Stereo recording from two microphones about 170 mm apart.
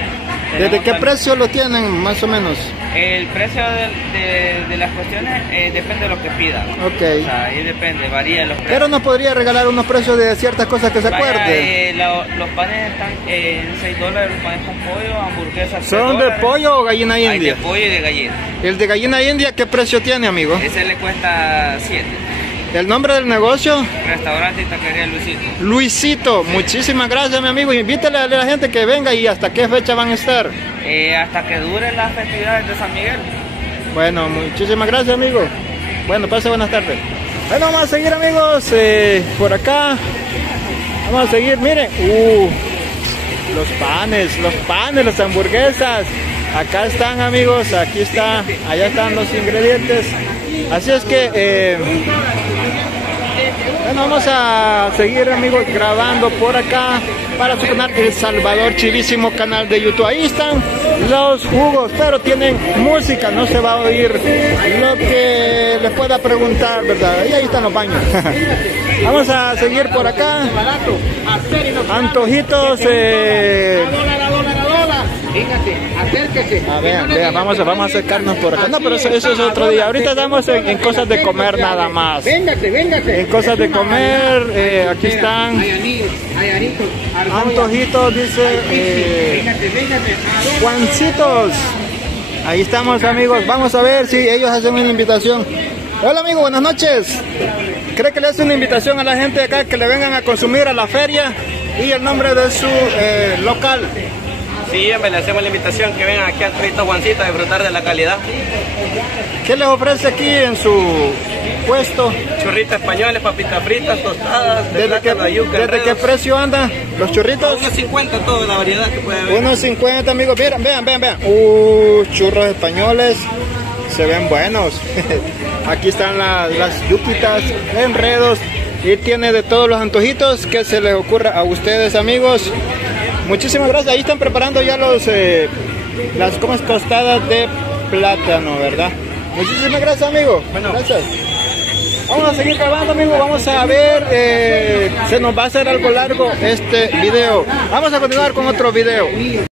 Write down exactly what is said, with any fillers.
¿Desde qué precio lo tienen más o menos? El precio de, de, de las cuestiones eh, depende de lo que pidan. Ok. O sea, ahí depende, varía los precios. Pero nos podría regalar unos precios de ciertas cosas que se acuerde. Eh, la, los panes están eh, en seis dólares, los panes con pollo, hamburguesas. ¿Son de pollo o gallina india? Hay de pollo y de gallina. ¿El de gallina india qué precio tiene, amigo? Ese le cuesta siete. ¿El nombre del negocio? Restaurante y taquería Luisito. Luisito, sí. Muchísimas gracias, mi amigo. Invítale a la gente que venga. ¿Y hasta qué fecha van a estar? Eh, hasta que duren las festividades de San Miguel. Bueno, muchísimas gracias, amigo. Bueno, pase buenas tardes. Bueno, vamos a seguir, amigos, eh, por acá. Vamos a seguir, miren. Uh, los panes, los panes, las hamburguesas. Acá están, amigos, aquí está, allá están los ingredientes. Así es que, eh, bueno, vamos a seguir, amigos, grabando por acá para su canal El Salvador, chivísimo canal de YouTube. Ahí están los jugos, pero tienen música, no se va a oír lo que les pueda preguntar, ¿verdad? Y ahí están los baños. Vamos a seguir por acá. Antojitos. Eh, Fíjate, acérquese. A ver, vea, vamos, vamos a acercarnos por acá. No, pero eso, eso es otro día. Ahorita estamos en, en cosas de comer nada más. Véngase, véngase. En cosas de comer, eh, aquí están antojitos, dice eh, Juancitos. Ahí estamos, amigos. Vamos a ver si ellos hacen una invitación. Hola, amigo, buenas noches. ¿Cree que le hace una invitación a la gente de acá que le vengan a consumir a la feria? Y el nombre de su eh, local. Sí, le hacemos la invitación que vengan aquí a Antojito Juancito a disfrutar de la calidad. ¿Qué les ofrece aquí en su puesto? Churritos españoles, papitas fritas, tostadas, de ¿Desde, qué, de yuca, ¿desde qué precio andan los churritos? uno cincuenta, toda la variedad que puede haber. uno cincuenta, amigos, miren, vean, vean, vean. Uh, churros españoles, se ven buenos. Aquí están las, las yuquitas, enredos, y tiene de todos los antojitos que se les ocurra a ustedes, amigos. Muchísimas gracias. Ahí están preparando ya los eh, las como es, tostadas de plátano, ¿verdad? Muchísimas gracias, amigo. Bueno, gracias. Vamos a seguir grabando, amigo. Vamos a ver. Eh, se nos va a hacer algo largo este video. Vamos a continuar con otro video.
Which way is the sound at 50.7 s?
Centre (ahead or behind).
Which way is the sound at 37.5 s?
20° right (ahead or behind).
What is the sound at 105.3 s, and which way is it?
Speech, 10° right (ahead or behind).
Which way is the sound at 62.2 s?
Centre (ahead or behind).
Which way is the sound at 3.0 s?
5° left (ahead or behind).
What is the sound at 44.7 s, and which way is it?
Speech, centre (ahead or behind).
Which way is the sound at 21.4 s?
10° right (ahead or behind).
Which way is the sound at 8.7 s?
25° right (ahead or behind).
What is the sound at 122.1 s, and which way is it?
A man's voice, 15° right (ahead or behind).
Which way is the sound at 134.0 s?
10° right (ahead or behind).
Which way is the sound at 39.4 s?
10° left (ahead or behind).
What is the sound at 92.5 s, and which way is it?
A man's voice, 5° right (ahead or behind).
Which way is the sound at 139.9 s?
25° right (ahead or behind).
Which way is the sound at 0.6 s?
10° right (ahead or behind).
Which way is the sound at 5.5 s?
10° left (ahead or behind).